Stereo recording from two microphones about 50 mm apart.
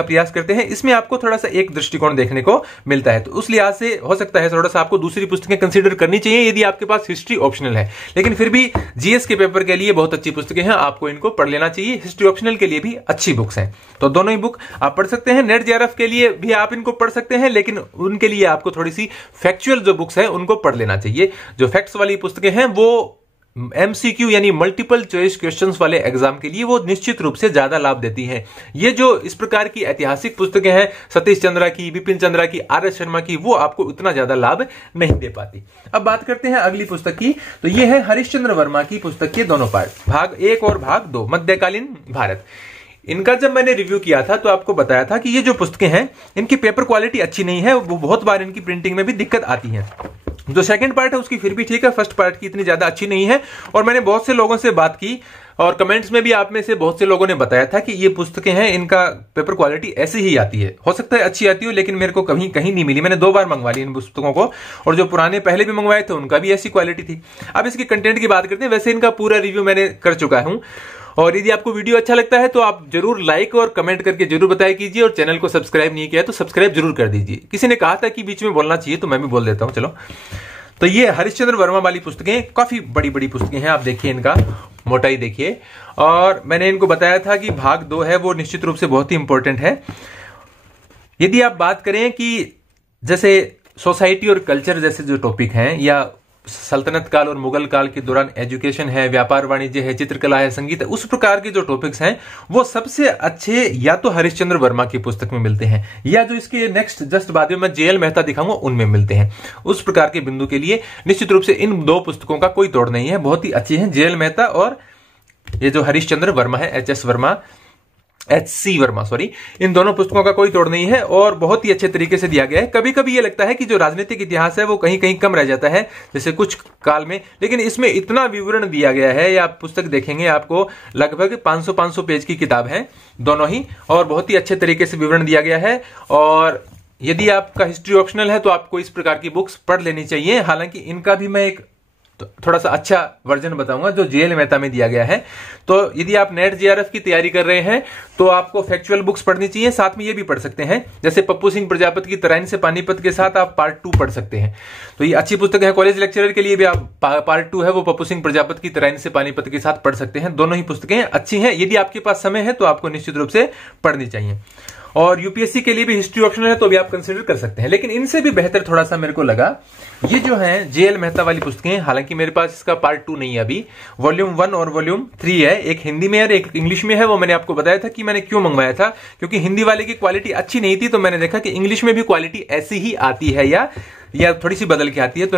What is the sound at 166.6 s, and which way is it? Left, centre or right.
Speech, left.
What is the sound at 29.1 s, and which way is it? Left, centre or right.
Speech, centre.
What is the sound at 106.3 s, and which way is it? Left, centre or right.
Speech, right.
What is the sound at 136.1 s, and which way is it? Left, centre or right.
Speech, left.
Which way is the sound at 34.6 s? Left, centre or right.
Left.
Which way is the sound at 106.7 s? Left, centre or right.
Right.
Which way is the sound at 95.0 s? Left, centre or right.
Right.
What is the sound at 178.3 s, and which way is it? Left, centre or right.
Speech, left.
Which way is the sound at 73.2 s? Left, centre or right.
Left.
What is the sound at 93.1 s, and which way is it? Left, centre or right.
Speech, centre.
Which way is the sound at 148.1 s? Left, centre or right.
Left.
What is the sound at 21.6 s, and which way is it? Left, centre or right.
Speech, centre.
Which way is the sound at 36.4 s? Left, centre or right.
Right.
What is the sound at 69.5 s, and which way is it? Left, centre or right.
A man's voice, centre.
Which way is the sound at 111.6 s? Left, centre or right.
Centre.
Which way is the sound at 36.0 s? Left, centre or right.
Right.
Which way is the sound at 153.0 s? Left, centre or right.
Centre.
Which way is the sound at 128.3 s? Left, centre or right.
Left.